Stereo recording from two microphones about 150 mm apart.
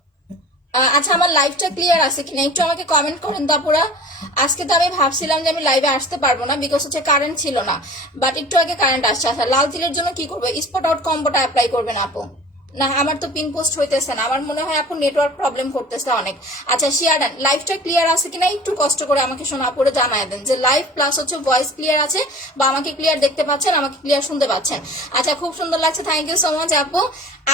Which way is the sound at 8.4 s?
60° left (ahead or behind).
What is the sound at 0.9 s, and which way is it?
A woman's voice, 25° left (ahead or behind).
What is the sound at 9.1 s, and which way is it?
A woman's voice, 25° left (ahead or behind).